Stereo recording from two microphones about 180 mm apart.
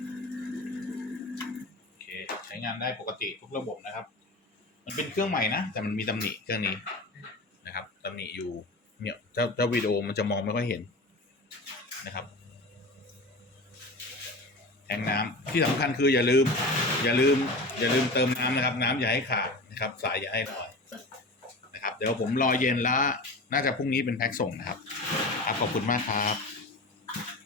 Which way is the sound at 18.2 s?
65° left (ahead or behind).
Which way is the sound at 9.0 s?
60° left (ahead or behind).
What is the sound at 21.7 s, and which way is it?
Speech, 50° left (ahead or behind).